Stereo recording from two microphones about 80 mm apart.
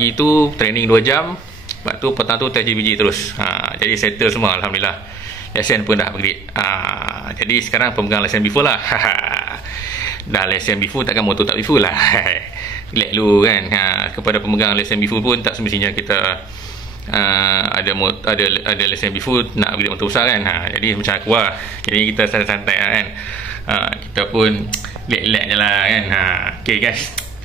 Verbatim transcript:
Itu training dua jam, lepas tu petang tu test J B G terus. Ha, jadi settle semua, alhamdulillah. Lesen pun dah upgrade. Ha, jadi sekarang pemegang lesen B full lah. Dah lesen B full, takkan motor tak B full lah. Relax dulu kan. Ha, kepada pemegang lesen B full pun tak semestinya kita uh, ada mot ada ada lesen B full nak upgrade motor besar kan. Ha, jadi macam aku lah. Jadi kita santai-santai lah kan. Ha, kita pun relax-relax je lah kan. Ha, okay guys.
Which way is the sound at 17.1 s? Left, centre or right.
Left.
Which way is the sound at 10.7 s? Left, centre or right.
Left.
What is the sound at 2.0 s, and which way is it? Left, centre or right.
Speech, left.